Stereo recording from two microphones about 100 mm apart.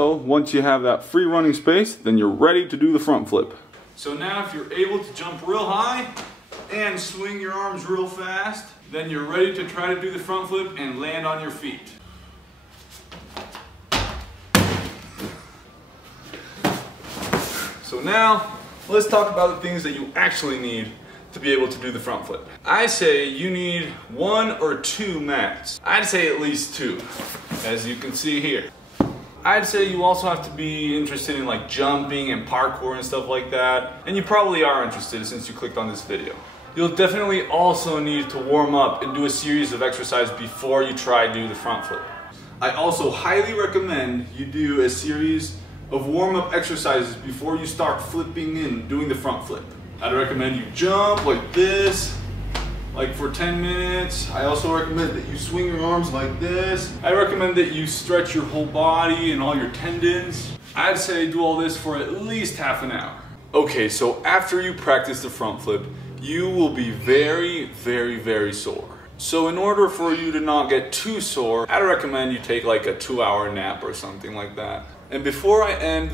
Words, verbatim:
So once you have that free running space, then you're ready to do the front flip. So now if you're able to jump real high and swing your arms real fast, then you're ready to try to do the front flip and land on your feet. So now, let's talk about the things that you actually need to be able to do the front flip. I say you need one or two mats. I'd say at least two, as you can see here. I'd say you also have to be interested in like jumping and parkour and stuff like that. And you probably are interested since you clicked on this video. You'll definitely also need to warm up and do a series of exercises before you try to do the front flip. I also highly recommend you do a series of warm-up exercises before you start flipping in doing the front flip. I'd recommend you jump like this, like for ten minutes. I also recommend that you swing your arms like this. I recommend that you stretch your whole body and all your tendons. I'd say do all this for at least half an hour. Okay, so after you practice the front flip, you will be very, very, very sore. So in order for you to not get too sore, I'd recommend you take like a two hour nap or something like that. And before I end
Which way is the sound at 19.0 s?
10° left (ahead or behind).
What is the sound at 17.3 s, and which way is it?
Drawer open or close, 15° left (ahead or behind).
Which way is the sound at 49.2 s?
5° right (ahead or behind).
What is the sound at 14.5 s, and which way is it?
Slam, 5° left (ahead or behind).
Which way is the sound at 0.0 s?
15° left (ahead or behind).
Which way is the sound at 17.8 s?
5° left (ahead or behind).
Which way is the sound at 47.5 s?
Centre (ahead or behind).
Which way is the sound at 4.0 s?
Centre (ahead or behind).